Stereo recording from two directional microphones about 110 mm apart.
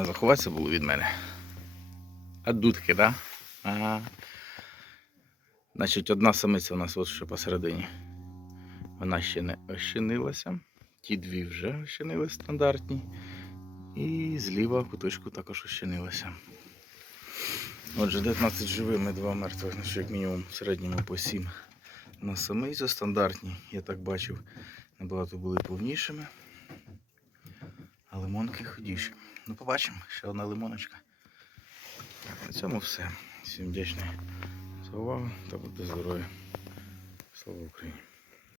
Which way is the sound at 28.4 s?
25° right (ahead or behind).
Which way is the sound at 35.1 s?
10° right (ahead or behind).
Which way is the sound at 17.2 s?
30° right (ahead or behind).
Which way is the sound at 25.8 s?
25° right (ahead or behind).